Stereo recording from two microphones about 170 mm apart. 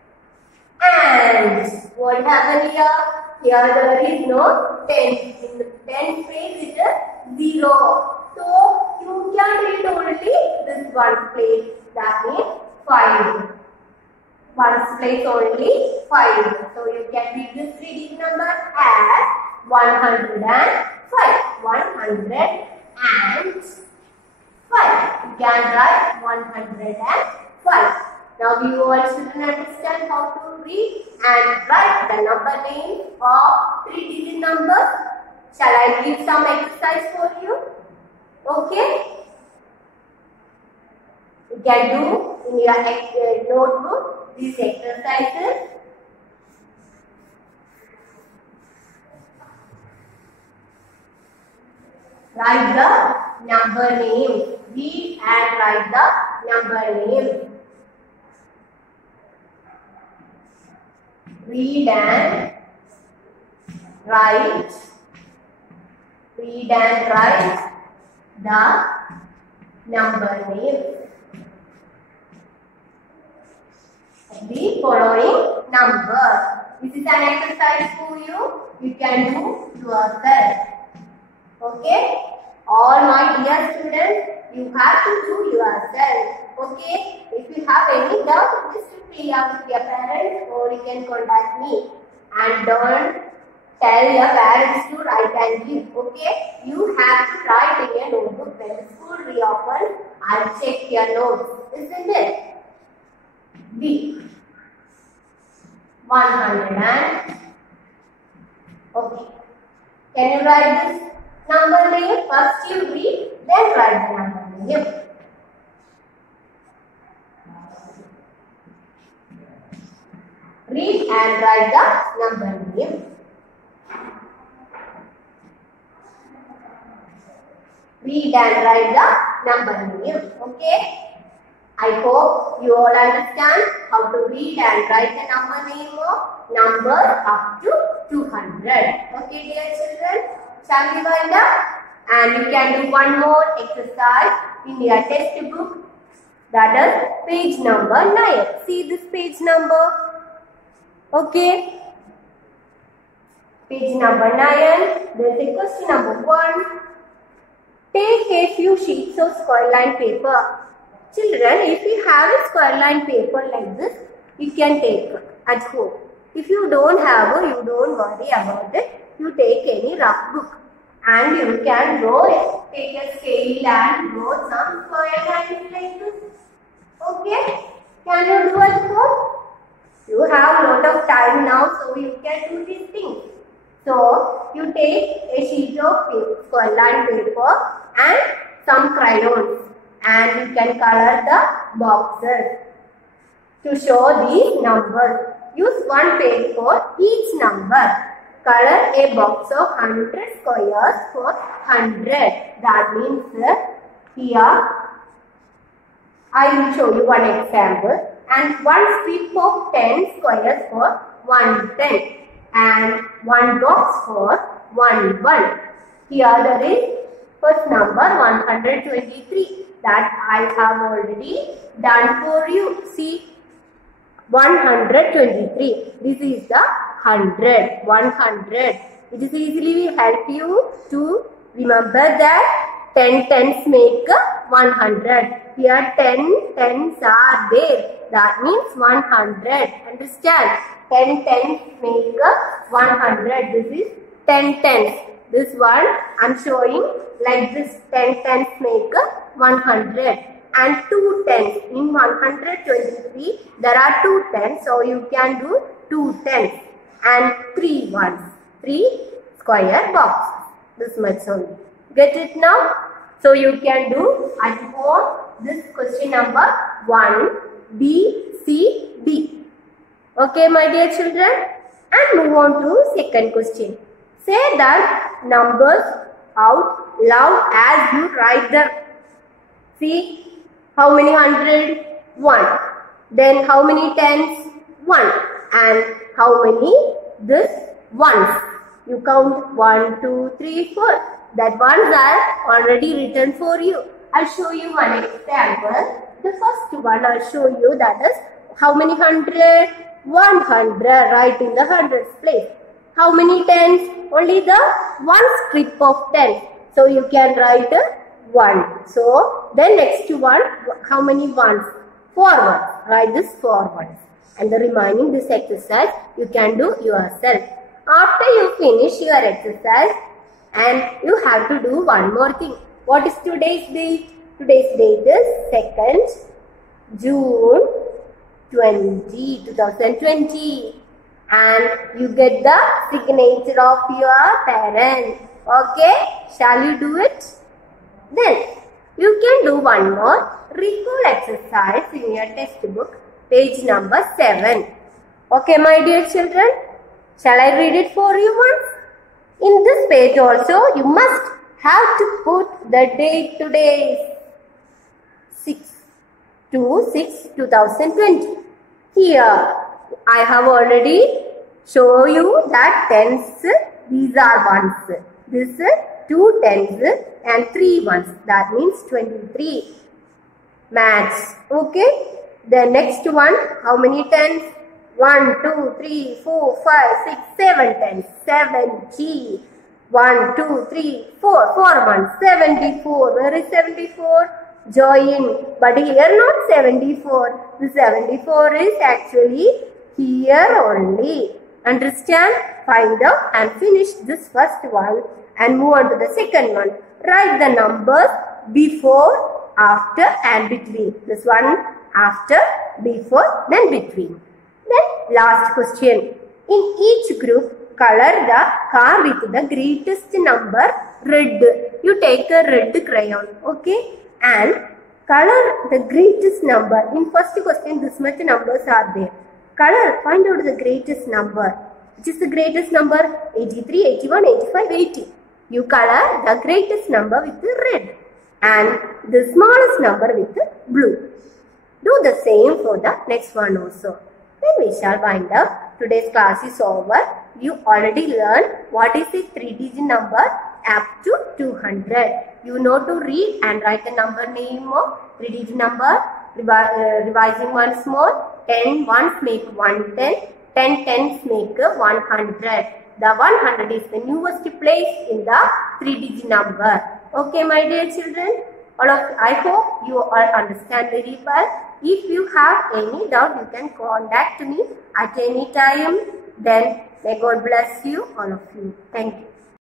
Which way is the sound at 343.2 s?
10° left (ahead or behind).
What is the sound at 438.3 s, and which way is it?
A woman's voice, 10° left (ahead or behind).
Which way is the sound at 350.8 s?
20° left (ahead or behind).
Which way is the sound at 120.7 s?
15° left (ahead or behind).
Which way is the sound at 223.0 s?
15° left (ahead or behind).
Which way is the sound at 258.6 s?
15° left (ahead or behind).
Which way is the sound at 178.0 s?
Centre (ahead or behind).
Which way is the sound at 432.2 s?
20° left (ahead or behind).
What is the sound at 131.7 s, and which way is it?
A woman's voice, 20° left (ahead or behind).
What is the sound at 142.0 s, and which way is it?
A woman's voice, 15° left (ahead or behind).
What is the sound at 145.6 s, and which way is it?
A woman's voice, 10° right (ahead or behind).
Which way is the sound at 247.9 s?
20° left (ahead or behind).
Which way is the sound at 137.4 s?
20° left (ahead or behind).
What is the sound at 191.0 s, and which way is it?
A woman's voice, 20° left (ahead or behind).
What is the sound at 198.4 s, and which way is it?
A woman's voice, 10° left (ahead or behind).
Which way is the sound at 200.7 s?
20° left (ahead or behind).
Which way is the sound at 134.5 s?
20° left (ahead or behind).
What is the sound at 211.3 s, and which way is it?
A woman's voice, 15° left (ahead or behind).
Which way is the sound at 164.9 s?
15° left (ahead or behind).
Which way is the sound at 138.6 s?
20° left (ahead or behind).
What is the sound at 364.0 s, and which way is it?
A woman's voice, centre (ahead or behind).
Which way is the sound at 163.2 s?
Centre (ahead or behind).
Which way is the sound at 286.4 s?
20° left (ahead or behind).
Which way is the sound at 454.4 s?
15° left (ahead or behind).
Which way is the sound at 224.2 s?
25° left (ahead or behind).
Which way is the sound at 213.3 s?
20° left (ahead or behind).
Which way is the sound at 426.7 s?
Centre (ahead or behind).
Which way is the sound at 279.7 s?
15° left (ahead or behind).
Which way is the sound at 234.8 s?
20° left (ahead or behind).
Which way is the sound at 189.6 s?
20° left (ahead or behind).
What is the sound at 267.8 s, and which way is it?
A woman's voice, 20° left (ahead or behind).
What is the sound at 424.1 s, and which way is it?
A man's voice, 20° left (ahead or behind).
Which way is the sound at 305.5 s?
30° left (ahead or behind).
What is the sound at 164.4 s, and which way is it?
A woman's voice, 10° left (ahead or behind).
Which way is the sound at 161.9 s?
20° left (ahead or behind).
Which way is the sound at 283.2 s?
20° left (ahead or behind).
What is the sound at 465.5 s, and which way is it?
A woman's voice, 10° left (ahead or behind).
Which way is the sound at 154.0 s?
Centre (ahead or behind).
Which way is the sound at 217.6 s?
20° left (ahead or behind).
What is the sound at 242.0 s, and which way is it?
A woman's voice, centre (ahead or behind).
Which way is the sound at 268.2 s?
20° left (ahead or behind).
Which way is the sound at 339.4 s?
15° left (ahead or behind).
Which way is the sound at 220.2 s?
Centre (ahead or behind).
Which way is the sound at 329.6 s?
20° left (ahead or behind).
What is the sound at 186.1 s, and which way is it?
A woman's voice, 20° left (ahead or behind).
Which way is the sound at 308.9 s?
20° left (ahead or behind).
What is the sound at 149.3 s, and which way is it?
A woman's voice, 20° left (ahead or behind).